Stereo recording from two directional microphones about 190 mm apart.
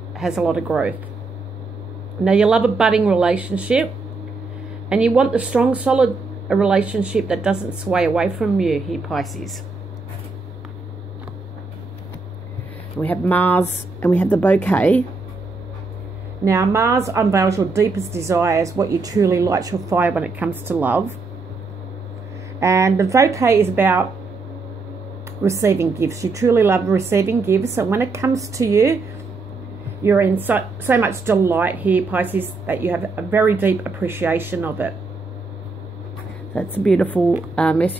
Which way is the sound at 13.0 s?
10° left (ahead or behind).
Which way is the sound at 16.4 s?
15° right (ahead or behind).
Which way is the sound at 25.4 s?
15° right (ahead or behind).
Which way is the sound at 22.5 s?
15° right (ahead or behind).